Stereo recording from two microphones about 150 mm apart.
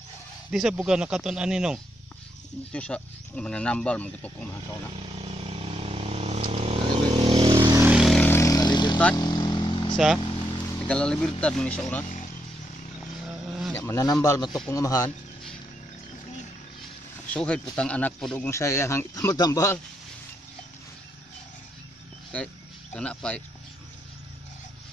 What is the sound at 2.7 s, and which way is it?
Speech, 5° left (ahead or behind).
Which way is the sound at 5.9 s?
40° right (ahead or behind).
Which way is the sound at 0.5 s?
5° right (ahead or behind).